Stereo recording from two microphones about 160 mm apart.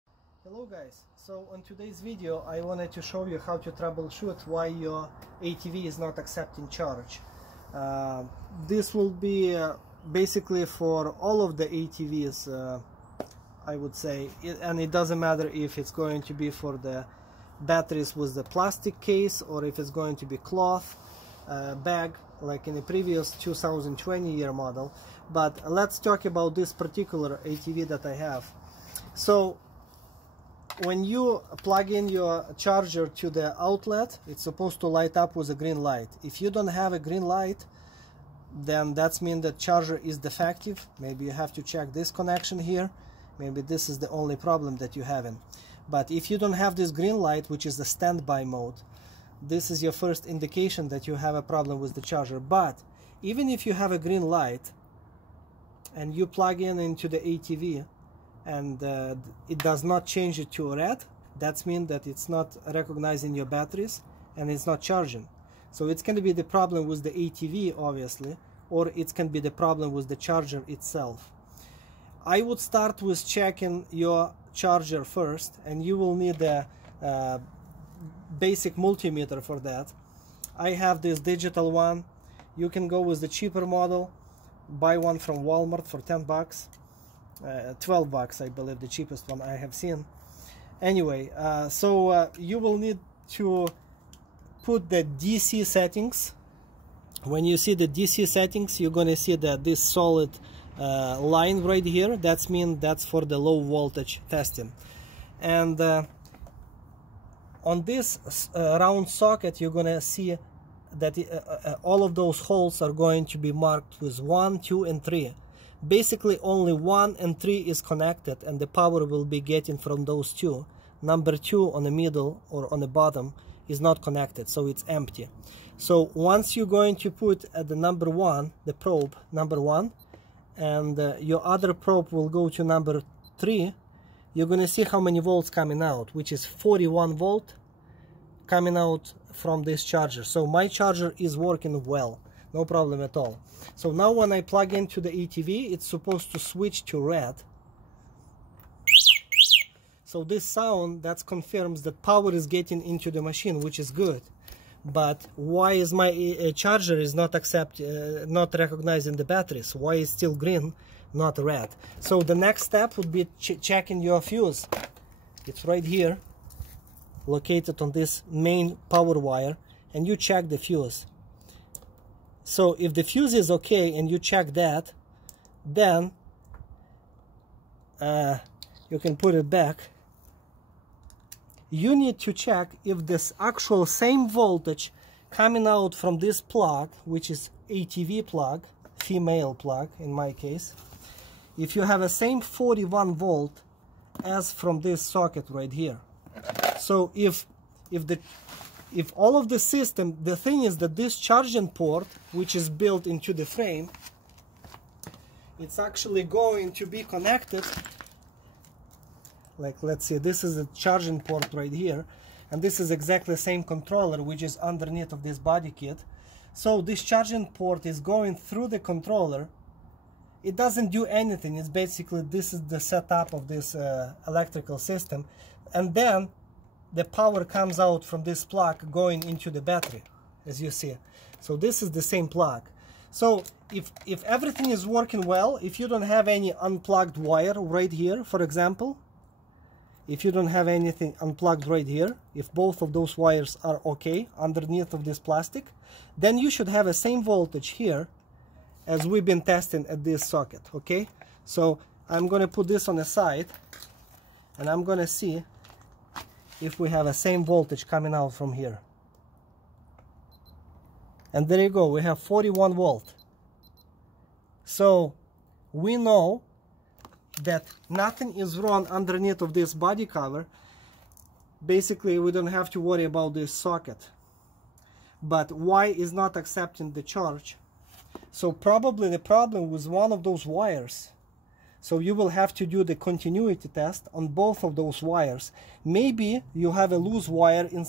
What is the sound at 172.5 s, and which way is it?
Speech, 45° right (ahead or behind).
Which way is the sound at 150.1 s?
50° right (ahead or behind).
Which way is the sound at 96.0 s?
50° right (ahead or behind).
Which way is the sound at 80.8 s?
65° right (ahead or behind).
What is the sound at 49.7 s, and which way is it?
Speech, 40° right (ahead or behind).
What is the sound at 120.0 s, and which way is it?
A man's voice, 50° right (ahead or behind).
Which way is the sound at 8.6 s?
15° right (ahead or behind).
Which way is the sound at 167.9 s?
45° right (ahead or behind).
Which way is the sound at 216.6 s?
45° right (ahead or behind).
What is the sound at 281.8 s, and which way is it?
Speech, 55° right (ahead or behind).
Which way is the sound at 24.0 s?
25° right (ahead or behind).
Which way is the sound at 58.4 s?
40° right (ahead or behind).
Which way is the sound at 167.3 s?
45° right (ahead or behind).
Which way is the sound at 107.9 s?
60° right (ahead or behind).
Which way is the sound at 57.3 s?
60° right (ahead or behind).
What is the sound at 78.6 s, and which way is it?
Speech, 45° right (ahead or behind).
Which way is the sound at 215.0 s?
35° right (ahead or behind).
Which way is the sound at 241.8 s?
40° right (ahead or behind).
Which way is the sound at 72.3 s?
55° right (ahead or behind).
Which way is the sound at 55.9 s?
40° right (ahead or behind).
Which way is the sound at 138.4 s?
35° right (ahead or behind).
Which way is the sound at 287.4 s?
30° right (ahead or behind).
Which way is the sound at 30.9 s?
25° right (ahead or behind).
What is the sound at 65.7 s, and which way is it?
Speech, 60° right (ahead or behind).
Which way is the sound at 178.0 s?
50° right (ahead or behind).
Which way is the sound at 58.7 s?
60° right (ahead or behind).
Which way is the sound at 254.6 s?
30° right (ahead or behind).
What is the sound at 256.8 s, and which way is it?
Speech, 35° right (ahead or behind).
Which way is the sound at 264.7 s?
25° right (ahead or behind).